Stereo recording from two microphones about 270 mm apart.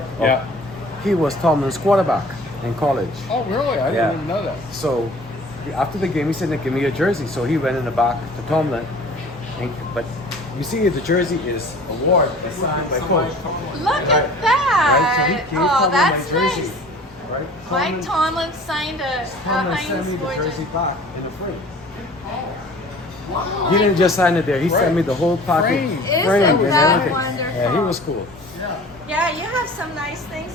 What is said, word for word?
Yeah. He was Tomlin's quarterback in college. Oh, really? I yeah. didn't even know that. So after the game, he said, "Give me your jersey." So he went in the back to Tomlin, and, but you see, the jersey is award signed by Coach. Look right. at that! Right? So he gave oh, that's my jersey. Nice. Right? Tomlin, Mike Tomlin signed a, Tomlin a sent me the jersey back in a frame. Wow. He didn't just sign it there. He right. sent me the whole package, frame, frame and everything. Wonderful? Yeah, he was cool. Yeah. Yeah, you have some nice things.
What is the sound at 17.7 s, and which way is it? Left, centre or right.
A woman's voice, centre.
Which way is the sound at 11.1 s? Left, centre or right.
Left.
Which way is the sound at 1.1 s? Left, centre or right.
Centre.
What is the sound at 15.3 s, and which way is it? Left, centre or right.
Chatter, centre.